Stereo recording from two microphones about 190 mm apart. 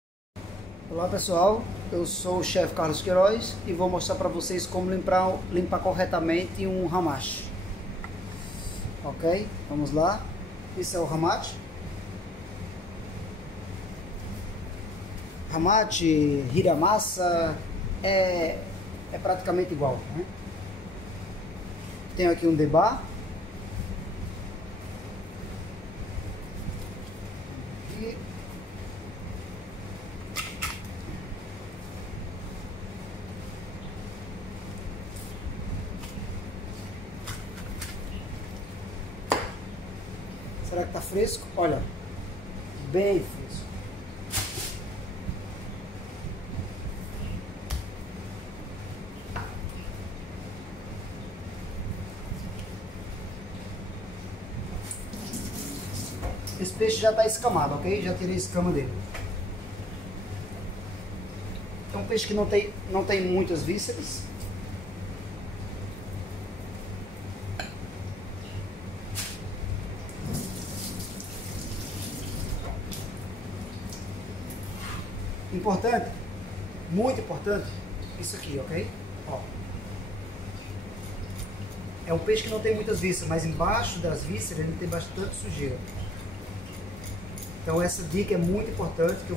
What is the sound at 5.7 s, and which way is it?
Speech, 5° left (ahead or behind).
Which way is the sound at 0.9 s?
10° left (ahead or behind).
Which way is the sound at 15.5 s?
40° left (ahead or behind).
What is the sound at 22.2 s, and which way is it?
Speech, 25° left (ahead or behind).